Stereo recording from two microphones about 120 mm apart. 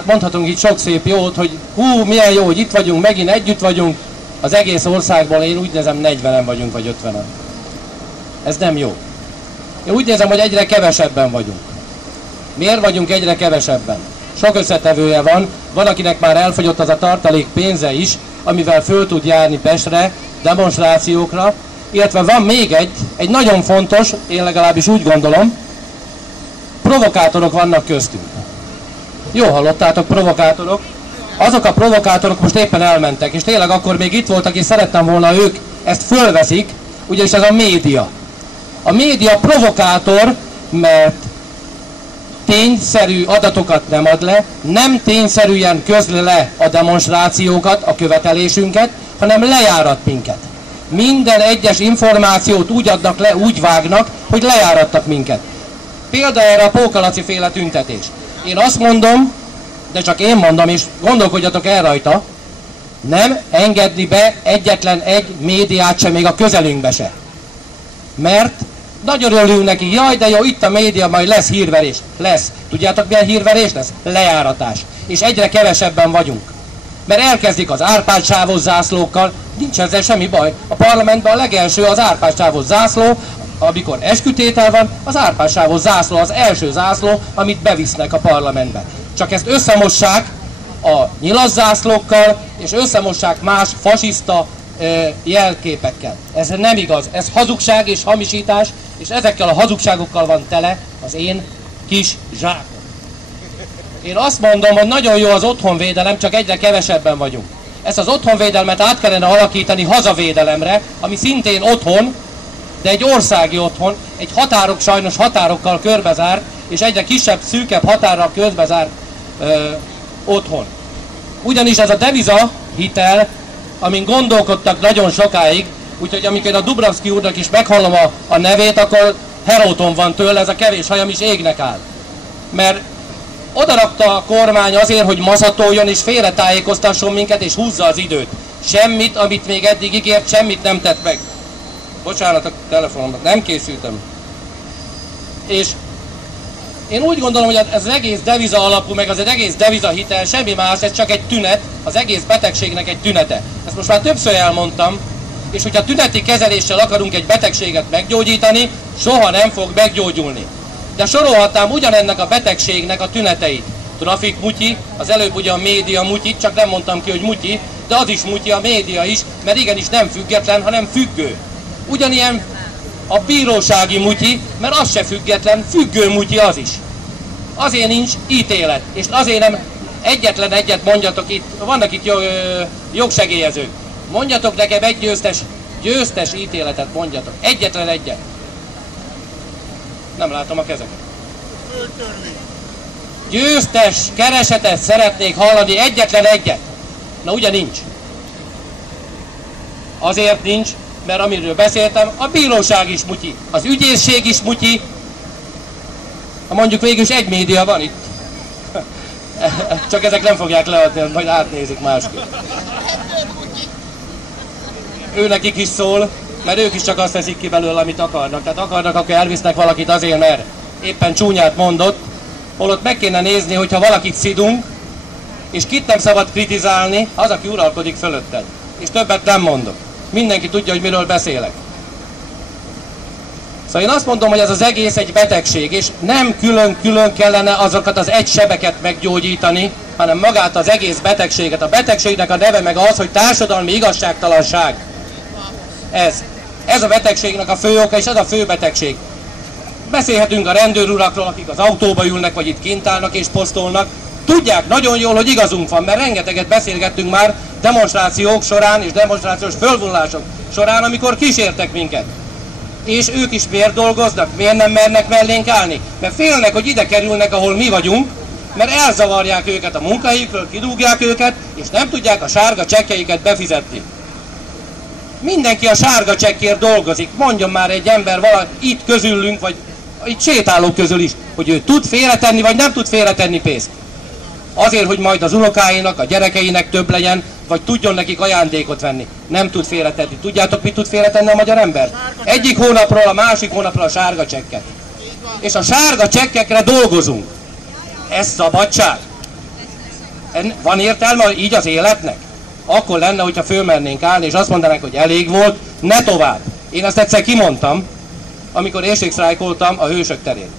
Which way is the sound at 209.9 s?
Centre (ahead or behind).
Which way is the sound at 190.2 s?
5° right (ahead or behind).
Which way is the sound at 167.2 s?
5° right (ahead or behind).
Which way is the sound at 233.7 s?
5° right (ahead or behind).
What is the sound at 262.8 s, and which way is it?
A man's voice, centre (ahead or behind).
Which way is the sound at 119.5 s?
5° right (ahead or behind).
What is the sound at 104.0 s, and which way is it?
A man's voice, 5° right (ahead or behind).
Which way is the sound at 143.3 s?
5° right (ahead or behind).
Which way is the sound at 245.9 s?
Centre (ahead or behind).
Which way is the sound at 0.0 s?
5° right (ahead or behind).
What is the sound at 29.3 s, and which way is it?
A man's voice, 5° right (ahead or behind).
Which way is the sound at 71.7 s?
5° right (ahead or behind).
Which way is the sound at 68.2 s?
5° right (ahead or behind).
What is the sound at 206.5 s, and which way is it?
A man's voice, 5° right (ahead or behind).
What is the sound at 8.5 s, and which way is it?
A man's voice, 10° right (ahead or behind).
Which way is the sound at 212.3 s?
50° right (ahead or behind).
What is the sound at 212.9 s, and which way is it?
Vehicle, 55° right (ahead or behind).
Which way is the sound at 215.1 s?
5° right (ahead or behind).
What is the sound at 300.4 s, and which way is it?
A man's voice, centre (ahead or behind).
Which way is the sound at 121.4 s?
5° right (ahead or behind).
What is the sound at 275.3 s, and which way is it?
A man's voice, centre (ahead or behind).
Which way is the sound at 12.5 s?
5° right (ahead or behind).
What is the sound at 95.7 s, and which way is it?
Speech, 5° right (ahead or behind).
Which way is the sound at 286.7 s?
Centre (ahead or behind).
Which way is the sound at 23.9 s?
10° right (ahead or behind).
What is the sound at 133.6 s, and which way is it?
A man's voice, 5° right (ahead or behind).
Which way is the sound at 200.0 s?
Centre (ahead or behind).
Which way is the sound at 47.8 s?
5° right (ahead or behind).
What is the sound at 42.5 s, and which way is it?
A man's voice, 5° right (ahead or behind).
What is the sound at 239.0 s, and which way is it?
A man's voice, 5° right (ahead or behind).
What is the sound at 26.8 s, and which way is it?
A man's voice, 10° right (ahead or behind).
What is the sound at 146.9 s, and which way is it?
A man's voice, 5° right (ahead or behind).